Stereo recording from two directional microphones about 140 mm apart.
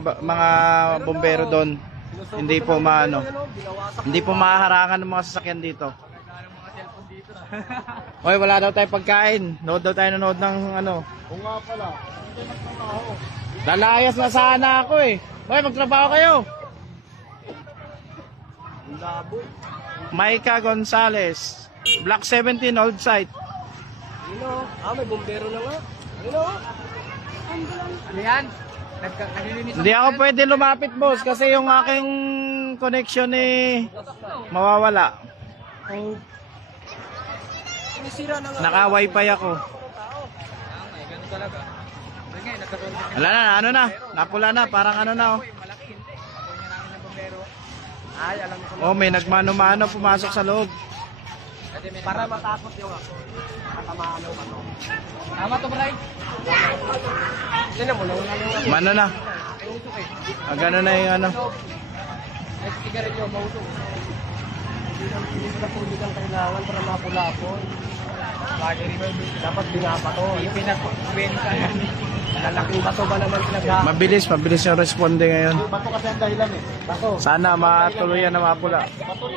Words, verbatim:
mga bombero doon. Hindi po maano. Hindi po mahaharangan ng mga sasakyan dito. Oy, wala daw tayong pagkain. Nood daw tayo nanood ng ano. O nga pala. Lalayas na sana ako eh. Oy, magtrabaho kayo. Maika Gonzales, Block seventeen, old site. Ano? Ah, may bombero na nga. Ano? Yan. Hindi ako pwede lumapit, boss, kasi yung aking connection eh mawawala. Oh. Naka-wifi ako. Wala na, ano na? Napula na, parang ano na oh. Oh, may nagmano-mano pumasok sa loob. Para matakot yung ako. Matamano ka to. Tama to, Bray. Mano na. Ah, gano'n na yung ano. Sigarilyo, mausok. Hindi na tuloy ang kailangan para mapula ako. Dapat binabato. Ipinag-benta yan. Lalaking bato ba naman pinag- Mabilis, mabilis yung responde ngayon. Bato kasi ang dahilan eh. Bato. Sana matuluyan na mapula.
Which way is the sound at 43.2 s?
60° right (ahead or behind).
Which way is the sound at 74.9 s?
25° right (ahead or behind).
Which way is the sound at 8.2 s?
25° right (ahead or behind).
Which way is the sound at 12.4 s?
25° right (ahead or behind).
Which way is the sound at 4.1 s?
25° right (ahead or behind).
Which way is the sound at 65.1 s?
Centre (ahead or behind).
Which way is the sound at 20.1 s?
30° right (ahead or behind).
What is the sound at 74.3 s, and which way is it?
A man's voice, 45° right (ahead or behind).